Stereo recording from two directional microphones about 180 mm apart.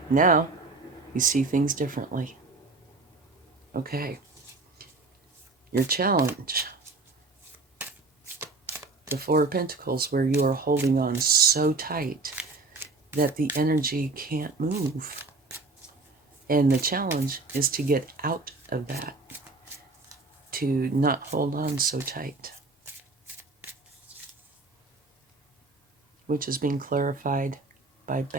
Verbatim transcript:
Now, you see things differently. Okay. Your challenge. The Four of Pentacles, where you are holding on so tight that the energy can't move. And the challenge is to get out of that. To not hold on so tight. Which is being clarified by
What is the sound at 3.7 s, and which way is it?
Speech, 55° right (ahead or behind).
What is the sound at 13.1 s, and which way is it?
Speech, 55° right (ahead or behind).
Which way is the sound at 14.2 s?
55° right (ahead or behind).